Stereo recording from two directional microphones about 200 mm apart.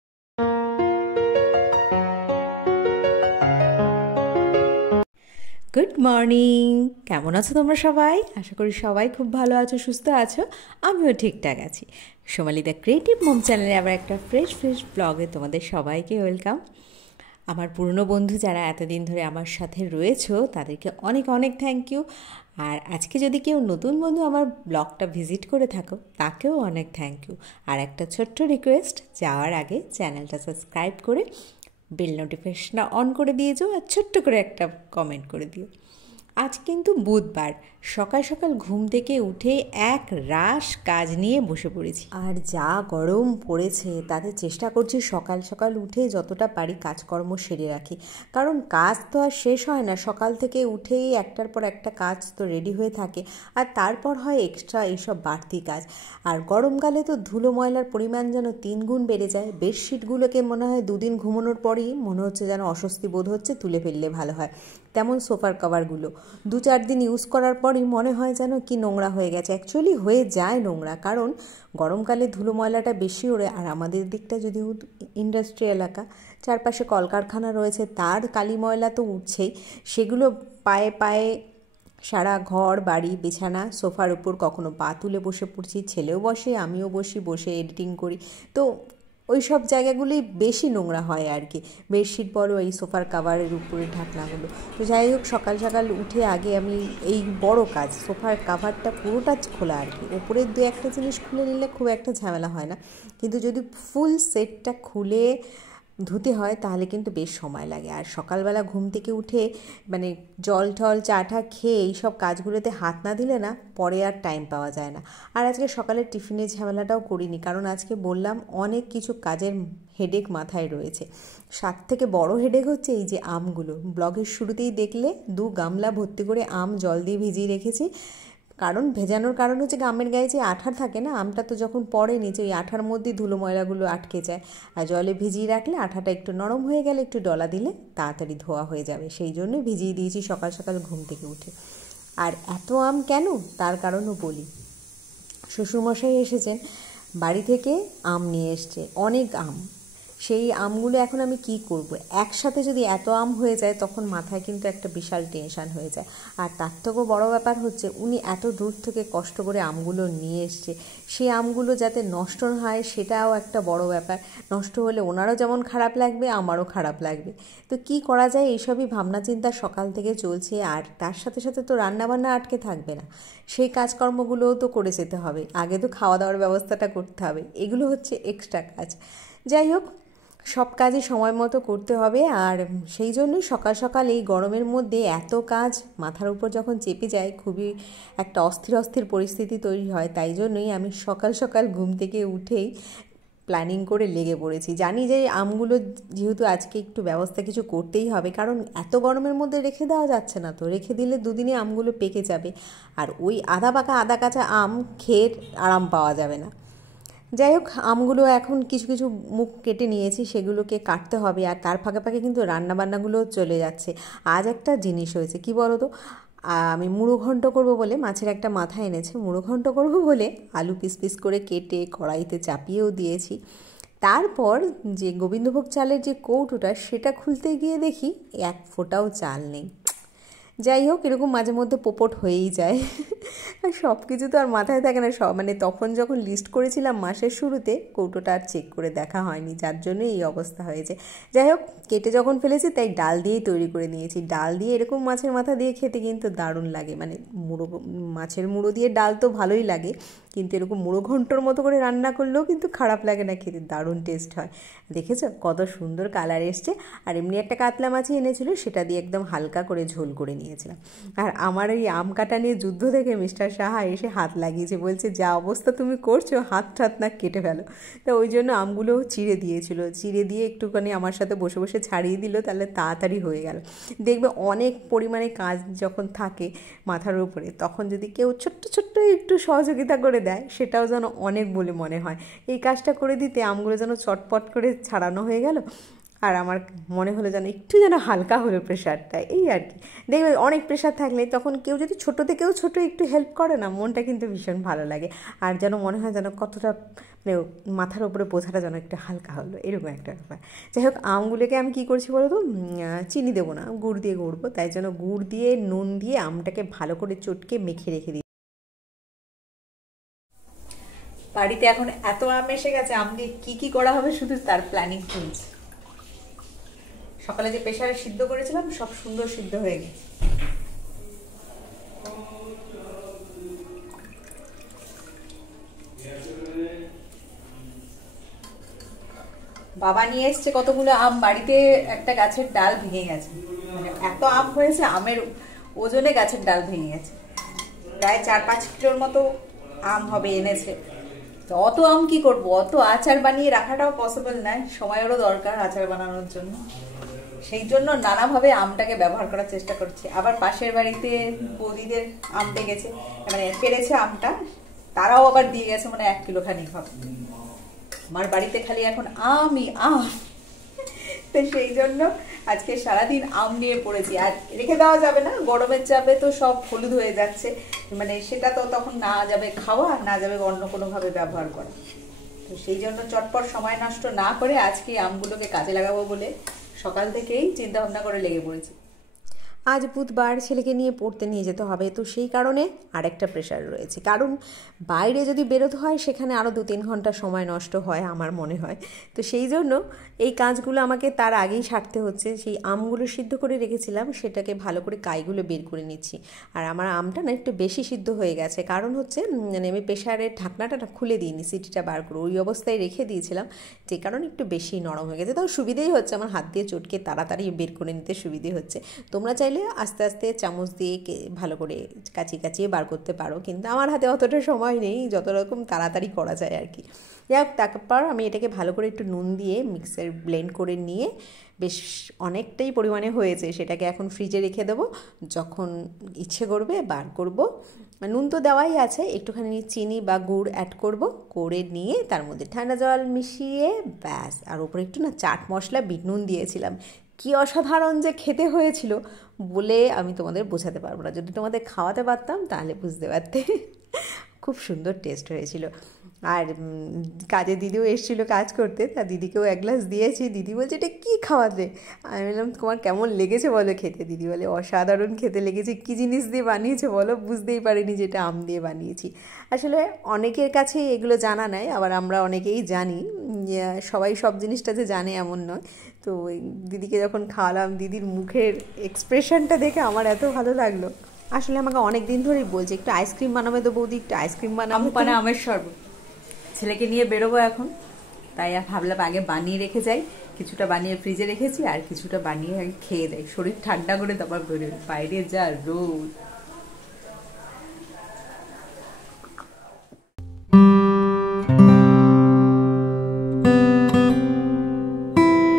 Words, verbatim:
Good morning, কেমন আছো তোমরা সবাই? আশা করি সবাই খুব ভালো আছো, সুস্থ আছো। আমিও ঠিকঠাক আছি। সোমালি দ্য ক্রিয়েটিভ মম চ্যানেলে আবার একটা ফ্রেশ ফ্রেশ ব্লগে তোমাদের সবাইকে ওয়েলকাম। আমার পুরনো বন্ধু যারা এতদিন ধরে আমার সাথে রয়েছো তাদেরকে অনেক অনেক থ্যাংক ইউ। আর আজকে যদি কেউ নতুন বন্ধু আমার ব্লগটা ভিজিট করে থাকো তাকেও অনেক থ্যাংক ইউ। আর একটা ছোট্ট রিকোয়েস্ট, যাওয়ার আগে চ্যানেলটা সাবস্ক্রাইব করে বেল নোটিফিকেশনটা অন করে দিয়ে যাও আর ছোট্ট করে একটা কমেন্ট করে দিও। আজ কিন্তু বুধবার, সকাল সকাল ঘুম থেকে উঠে এক রাশ কাজ নিয়ে বসে পড়েছি। আর যা গরম পড়েছে তাতে চেষ্টা করছি সকাল সকাল উঠে যতটা পারি কাজকর্ম সেরে রাখি, কারণ কাজ তো আর শেষ হয় না। সকাল থেকে উঠেই একটার পর একটা কাজ তো রেডি হয়ে থাকে, আর তারপর হয় এক্সট্রা এইসব বাড়তি কাজ। আর গরমকালে তো ধুলো ময়লার পরিমাণ যেন তিন গুণ বেড়ে যায়। বেডশিটগুলোকে মনে হয় দুদিন ঘুমানোর পরেই মনে হচ্ছে যেন অস্বস্তি বোধ হচ্ছে, তুলে ফেললে ভালো হয়। তেমন সোফার কভারগুলো দু চার দিন ইউজ করার পরই মনে হয় যেন কি নোংরা হয়ে গেছে। অ্যাকচুয়ালি হয়ে যায় নোংরা, কারণ গরমকালে ধুলো ময়লাটা বেশি ওড়ে। আর আমাদের দিকটা যদিও ইন্ডাস্ট্রি এলাকা, চারপাশে কলকারখানা রয়েছে, তার কালি ময়লা তো উঠছেই। সেগুলো পায়ে পায়ে সারা ঘর বাড়ি বিছানা সোফার উপর কখনো পা তুলে বসে পড়ছি, ছেলেও বসে আমিও বসি, বসে এডিটিং করি। তো ওই সব জায়গাগুলি বেশি নোংরা হয় আর কি, বেডশিট বলো এই সোফার কাভারের উপরে ঢাকনাগুলো। তো যাই হোক, সকাল সকাল উঠে আগে আমি এই বড় কাজ সোফার কাভারটা পুরোটা খোলা আর কি। ওপরের দু একটা জিনিস খুলে নিলে খুব একটা ঝামেলা হয় না, কিন্তু যদি ফুল সেটটা খুলে ধুতে হয় তাহলে কিন্তু বেশ সময় লাগে। আর সকালবেলা ঘুম থেকে উঠে মানে জল টল চা টা খেয়ে এই সব কাজগুলোতে হাত না দিলে না পরে আর টাইম পাওয়া যায় না। আর আজকে সকালের টিফিনের ঝামেলাটাও করিনি, কারণ আজকে বললাম অনেক কিছু কাজের হেডেক মাথায় রয়েছে। সাত থেকে বড় হেডেক হচ্ছে এই যে আমগুলো। ব্লগের শুরুতেই দেখলে দু গামলা ভর্তি করে আম জল দিয়ে ভিজিয়ে রেখেছি, কারণ ভেজানোর কারণ হচ্ছে আমের গায়ে যে আঠার থাকে না, আমটা তো যখন পড়ে নিচে ওই আঠার মধ্যেই ধুলো ময়লাগুলো আটকে যায়। আর জলে ভিজিয়ে রাখলে আঠাটা একটু নরম হয়ে গেলে একটু ডলা দিলে তাড়াতাড়ি ধোয়া হয়ে যাবে, সেই জন্য ভিজিয়ে দিয়েছি সকাল সকাল ঘুম থেকে উঠে। আর এত আম কেন, তার কারণও বলি। শ্বশুরমশাই এসেছেন, বাড়ি থেকে আম নিয়ে এসছে, অনেক আম। সেই আমগুলো এখন আমি কি করব? একসাথে যদি এত আম হয়ে যায় তখন মাথায় কিন্তু একটা বিশাল টেনশান হয়ে যায়। আর তার থেকেও বড়ো ব্যাপার হচ্ছে উনি এত দূর থেকে কষ্ট করে আমগুলো নিয়ে এসছে, সেই আমগুলো যাতে নষ্ট না হয় সেটাও একটা বড় ব্যাপার। নষ্ট হলে ওনারও যেমন খারাপ লাগবে, আমারও খারাপ লাগবে। তো কি করা যায়, এইসবই ভাবনা চিন্তা সকাল থেকে চলছে। আর তার সাথে সাথে তো রান্নাবান্না আটকে থাকবে না, সেই কাজকর্মগুলোও তো করে যেতে হবে। আগে তো খাওয়া দাওয়ার ব্যবস্থাটা করতে হবে, এগুলো হচ্ছে এক্সট্রা কাজ। যাই হোক, সব কাজই সময় মতো করতে হবে। আর সেই জন্যই সকাল সকাল এই গরমের মধ্যে এত কাজ মাথার উপর যখন চেপে যায় খুবই একটা অস্থির অস্থির পরিস্থিতি তৈরি হয়। তাই জন্যই আমি সকাল সকাল ঘুম থেকে উঠেই প্ল্যানিং করে লেগে পড়েছি। জানি যে আমগুলো যেহেতু আজকে একটু ব্যবস্থা কিছু করতেই হবে, কারণ এত গরমের মধ্যে রেখে দেওয়া যাচ্ছে না। তো রেখে দিলে দুদিনে আমগুলো পেকে যাবে, আর ওই আধা পাকা আধা কাঁচা আম খেয়ে আরাম পাওয়া যাবে না। যাই হোক, আমগুলো এখন কিছু কিছু মুখ কেটে নিয়েছি, সেগুলোকে কাটতে হবে। আর তার ফাঁকে ফাঁকে কিন্তু রান্নাবান্নাগুলোও চলে যাচ্ছে। আজ একটা জিনিস হয়েছে, কি বলো তো, আমি মুড়ো ঘন্ট করবো বলে মাছের একটা মাথা এনেছে, মুড়ো ঘন্ট করবো বলে আলু পিস পিস করে কেটে কড়াইতে চাপিয়েও দিয়েছি। তারপর যে গোবিন্দভোগ চালের যে কৌটোটা সেটা খুলতে গিয়ে দেখি এক ফোঁটাও চাল নেই। যাই হোক, এরকম মাঝে মধ্যে পোপট হয়েই যায়। সব কিছু তো আর মাথায় থাকে না। সব মানে তখন যখন লিস্ট করেছিলাম মাসের শুরুতে, কৌটোটা আর চেক করে দেখা হয়নি, যার জন্য এই অবস্থা হয়েছে। যাই হোক, কেটে যখন ফেলেছি তাই ডাল দিয়েই তৈরি করে নিয়েছি। ডাল দিয়ে এরকম মাছের মাথা দিয়ে খেতে কিন্তু দারুণ লাগে। মানে মুড়ো মাছের মুড়ো দিয়ে ডাল তো ভালোই লাগে, কিন্তু এরকম মুড়ো ঘন্টর মতো করে রান্না করলেও কিন্তু খারাপ লাগে না, খেতে দারুণ টেস্ট হয়। দেখেছো কত সুন্দর কালার এসছে। আর এমনি একটা কাতলা মাছ এনেছিল, সেটা দিয়ে একদম হালকা করে ঝোল করে নিয়েছিলাম। আর আমার ওই আম কাটা নিয়ে যুদ্ধ থেকে মিস্টার সাহা এসে হাত লাগিয়েছে, বলছে যা অবস্থা তুমি করছো হাত ঠাত না কেটে ফেলো। তো ওই জন্য আমগুলোও চিড়ে দিয়েছিল, চিড়ে দিয়ে একটুখানি আমার সাথে বসে বসে ছাড়িয়ে দিল, তাহলে তাড়াতাড়ি হয়ে গেল। দেখবে অনেক পরিমাণে কাজ যখন থাকে মাথার উপরে, তখন যদি কেউ ছোট্ট ছোট্ট একটু সহযোগিতা করে দেয়, সেটাও যেন অনেক বলে মনে হয়। এই কাজটা করে দিতে আমগুলো যেন চটপট করে ছাড়ানো হয়ে গেল, আর আমার মনে হলো যেন একটু যেন হালকা হলো প্রেশারটা, এই আর কি। দেখবে অনেক প্রেশার থাকলে তখন কেউ যদি ছোটো থেকেও ছোটো একটু হেল্প করে না, মনটা কিন্তু ভীষণ ভালো লাগে, আর যেন মনে হয় যেন কতটা মানে মাথার উপরে বোঝাটা যেন একটু হালকা হলো, এরকম একটা ব্যাপার। যাই হোক, আমগুলোকে আমি কী করছি বলো তো, চিনি দেবো না, গুড় দিয়ে গুড়বো, তাই জন্য গুড় দিয়ে নুন দিয়ে আমটাকে ভালো করে চটকে মেখে রেখে দিই। বাড়িতে এখন এত আম এসে গেছে, আম দিয়ে কী কী করা হবে শুধু তার প্ল্যানিং চলছে। সকালে যে প্রেসারে সিদ্ধ করেছিলাম সব সুন্দর সিদ্ধ হয়ে গেছে। বাবা নিয়ে এসছে কতগুলো আম, বাড়িতে একটা গাছের ডাল ভেঙে গেছে, মানে এত আম হয়েছে আমের ওজনে গাছের ডাল ভেঙে গেছে। প্রায় চার পাঁচ কিলোর মতো আম হবে এনেছে। তো অত আম কি করবো, অত আচার বানিয়ে রাখাটাও পসিবল নয়, সময়েরও দরকার আচার বানানোর জন্য। সেই জন্য নানাভাবে আমটাকে ব্যবহার করার চেষ্টা করছি। আবার পাশের বাড়িতে বৌদিদের আম পেকেছে, মানে পেরেছে আমটা, তারাও আবার দিয়ে গেছে, মানে এক কিলো খানিক হবে। আমার বাড়িতে খালি এখন আমই আম, তো সেই জন্য আজকে সারাদিন আম নিয়ে পড়েছি। আর রেখে দেওয়া যাবে না, গরমের চাপে তো সব হলুদ হয়ে যাচ্ছে, মানে সেটা তো তখন না যাবে খাওয়া, না যাবে অন্য কোনোভাবে ব্যবহার করা। তো সেই জন্য চটপট সময় নষ্ট না করে আজকে আমগুলোকে কাজে লাগাবো বলে সকাল থেকেই চিন্তা ভাবনা করে লেগে পড়েছি। আজ বুধবার, ছেলেকে নিয়ে পড়তে নিয়ে যেতে হবে, তো সেই কারণে আরেকটা প্রেশার রয়েছে। কারণ বাইরে যদি বেরোতে হয় সেখানে আরও দু তিন ঘন্টা সময় নষ্ট হয় আমার মনে হয়। তো সেই জন্য এই কাজগুলো আমাকে তার আগেই সারতে হচ্ছে। সেই আমগুলো সিদ্ধ করে রেখেছিলাম, সেটাকে ভালো করে কাইগুলো বের করে নিচ্ছি। আর আমার আমটা না একটু বেশি সিদ্ধ হয়ে গেছে, কারণ হচ্ছে মানে আমি প্রেশারের ঢাকনাটা খুলে দিইনি, সিটিটা বার করে ওই অবস্থায় রেখে দিয়েছিলাম, যে কারণে একটু বেশি নরম হয়ে গেছে। তাও সুবিধেই হচ্ছে, আমার হাত দিয়ে চটকে তাড়াতাড়ি বের করে নিতে সুবিধে হচ্ছে। তোমরা চাইলে আস্তে আস্তে চামচ দিয়ে ভালো করে কাচিয়ে কাচিয়ে বার করতে পারো, কিন্তু আমার হাতে অতটা সময় নেই, যত রকম তাড়াতাড়ি করা যায় আর কি। যাই হোক, তারপর আমি এটাকে ভালো করে একটু নুন দিয়ে মিক্সার ব্লেন্ড করে নিয়ে বেশ অনেকটাই পরিমাণে হয়েছে, সেটাকে এখন ফ্রিজে রেখে দেবো। যখন ইচ্ছে করবে বার করব, নুন তো দেওয়াই আছে, একটুখানি চিনি বা গুড় অ্যাড করব, করে নিয়ে তার মধ্যে ঠান্ডা জল মিশিয়ে ব্যাস। আর ওপরে একটু না চাট মশলা বিট নুন দিয়েছিলাম, কি অসাধারণ যে খেতে হয়েছিল বলে আমি তোমাদের বোঝাতে পারবো না। যদি তোমাদের খাওয়াতে পারতাম তাহলে বুঝতে পারতে, খুব সুন্দর টেস্ট হয়েছিল। আর কাজে দিদিও এসেছিলো কাজ করতে, তা দিদিকেও এক গ্লাস দিয়েছি। দিদি বলছে এটা কী খাওয়াতে, আমি বললাম তোমার কেমন লেগেছে বলো খেতে। দিদি বলে অসাধারণ খেতে লেগেছে, কী জিনিস দিয়ে বানিয়েছে বলো, বুঝতেই পারিনি যেটা আম দিয়ে বানিয়েছি। আসলে অনেকের কাছেই এগুলো জানা নাই, আবার আমরা অনেকেই জানি, সবাই সব জিনিসটা যে জানে এমন নয়। তো দিদিকে যখন খাওয়ালাম, দিদির মুখের এক্সপ্রেশনটা দেখে আমার এত ভালো লাগলো। আসলে আমাকে অনেক দিন ধরেই বলছে একটু আইসক্রিম বানাবে তো বৌদি, একটু আইসক্রিম বানাবো, মানে আমের শরবত। ছেলেকে নিয়ে বেরোবো এখন, তাই ভাবলাম আগে বানিয়ে রেখে যাই। কিছুটা বানিয়ে ফ্রিজে রেখেছি, আর কিছুটা বানিয়ে আগে খেয়ে যাই, শরীর ঠান্ডা করে তারপর বেরোই। বাইরে যা রোদ।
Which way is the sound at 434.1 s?
Centre (ahead or behind).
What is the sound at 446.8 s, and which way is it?
A woman's voice, centre (ahead or behind).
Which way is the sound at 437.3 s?
15° right (ahead or behind).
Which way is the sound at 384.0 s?
25° right (ahead or behind).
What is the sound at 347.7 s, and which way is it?
A woman's voice, 15° left (ahead or behind).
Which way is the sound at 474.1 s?
5° right (ahead or behind).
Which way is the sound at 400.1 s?
25° right (ahead or behind).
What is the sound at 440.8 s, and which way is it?
Speech, 10° right (ahead or behind).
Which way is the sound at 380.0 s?
20° right (ahead or behind).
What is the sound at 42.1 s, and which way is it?
Speech, 20° right (ahead or behind).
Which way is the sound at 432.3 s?
Centre (ahead or behind).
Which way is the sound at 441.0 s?
5° left (ahead or behind).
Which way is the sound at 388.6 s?
Centre (ahead or behind).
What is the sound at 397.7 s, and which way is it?
Speech, centre (ahead or behind).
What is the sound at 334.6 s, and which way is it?
A woman's voice, 10° left (ahead or behind).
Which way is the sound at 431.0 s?
25° right (ahead or behind).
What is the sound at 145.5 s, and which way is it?
A woman's voice, 20° right (ahead or behind).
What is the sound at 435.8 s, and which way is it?
Speech, 15° right (ahead or behind).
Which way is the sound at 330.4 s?
15° left (ahead or behind).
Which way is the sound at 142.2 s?
20° right (ahead or behind).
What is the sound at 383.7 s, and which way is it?
Speech, 5° right (ahead or behind).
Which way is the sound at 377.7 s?
20° left (ahead or behind).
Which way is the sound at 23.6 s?
30° right (ahead or behind).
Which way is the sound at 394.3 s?
Centre (ahead or behind).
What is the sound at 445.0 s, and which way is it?
A woman's voice, centre (ahead or behind).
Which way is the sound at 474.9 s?
10° left (ahead or behind).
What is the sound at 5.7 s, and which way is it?
A woman's voice, 40° right (ahead or behind).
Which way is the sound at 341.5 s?
15° left (ahead or behind).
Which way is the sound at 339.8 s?
10° left (ahead or behind).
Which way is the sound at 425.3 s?
15° right (ahead or behind).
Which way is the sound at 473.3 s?
20° right (ahead or behind).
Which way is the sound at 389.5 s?
20° right (ahead or behind).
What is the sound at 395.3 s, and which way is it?
A woman's voice, 25° right (ahead or behind).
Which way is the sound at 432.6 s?
15° right (ahead or behind).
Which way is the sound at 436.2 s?
5° left (ahead or behind).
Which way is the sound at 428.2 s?
5° left (ahead or behind).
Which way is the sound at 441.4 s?
15° right (ahead or behind).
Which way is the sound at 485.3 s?
20° left (ahead or behind).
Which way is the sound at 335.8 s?
15° left (ahead or behind).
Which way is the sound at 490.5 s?
Centre (ahead or behind).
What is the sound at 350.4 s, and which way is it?
A woman's voice, 15° left (ahead or behind).